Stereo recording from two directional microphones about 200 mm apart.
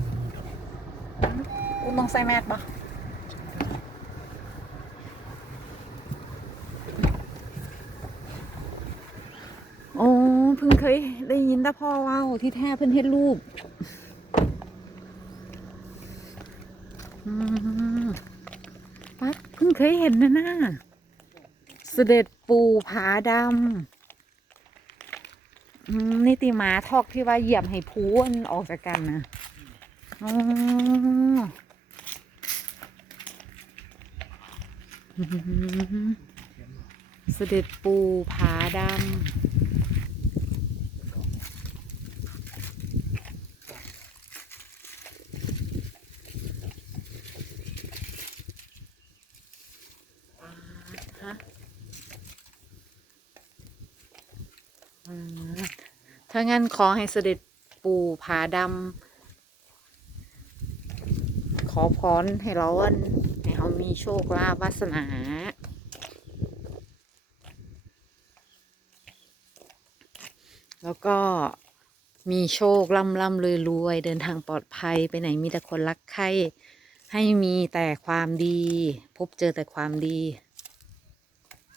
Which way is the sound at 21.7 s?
15° left (ahead or behind).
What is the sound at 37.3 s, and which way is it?
Speech, 5° left (ahead or behind).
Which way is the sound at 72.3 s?
Centre (ahead or behind).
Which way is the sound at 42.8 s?
10° left (ahead or behind).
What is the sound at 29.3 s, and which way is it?
Speech, 25° left (ahead or behind).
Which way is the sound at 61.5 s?
20° left (ahead or behind).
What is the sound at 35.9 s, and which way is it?
Speech, 20° left (ahead or behind).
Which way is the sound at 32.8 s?
15° left (ahead or behind).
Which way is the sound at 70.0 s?
5° left (ahead or behind).